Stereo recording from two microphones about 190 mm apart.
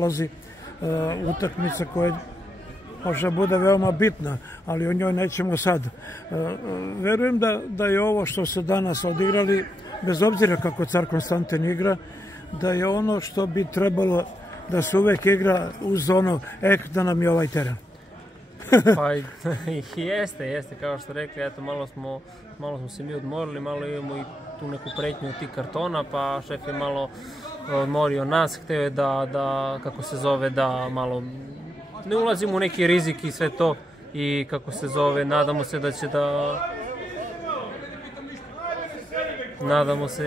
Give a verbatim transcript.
Dolazi uh, utakmica koja može bude veoma bitna, ali o njoj nećemo sad. Uh, verujem da, da je ovo što se danas odigrali, bez obzira kako car Konstantin igra, da je ono što bi trebalo da se uvek igra uz ono, eh, da nam je ovaj teren. Pa jeste, jeste, kao što rekli, eto, malo smo, malo smo se mi odmorili, malo imamo i tu neku pretnju od tih kartona, pa šef je malo odmorio nas, hteo je da, da, kako se zove, da malo ne ulazimo u neki rizik i sve to, i kako se zove, nadamo se da će da, nadamo se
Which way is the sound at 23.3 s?
Centre (ahead or behind).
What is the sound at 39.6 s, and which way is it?
Speech, centre (ahead or behind).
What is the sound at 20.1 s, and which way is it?
Speech, centre (ahead or behind).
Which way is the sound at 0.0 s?
15° left (ahead or behind).